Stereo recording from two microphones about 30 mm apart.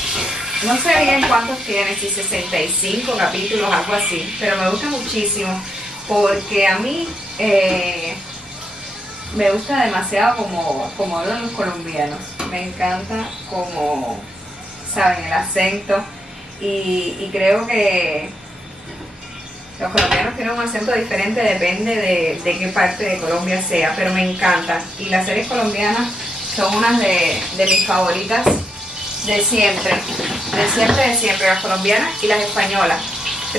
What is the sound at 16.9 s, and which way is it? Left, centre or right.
Speech, centre.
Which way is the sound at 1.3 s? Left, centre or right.
Centre.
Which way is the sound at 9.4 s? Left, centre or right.
Centre.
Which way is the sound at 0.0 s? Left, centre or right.
Centre.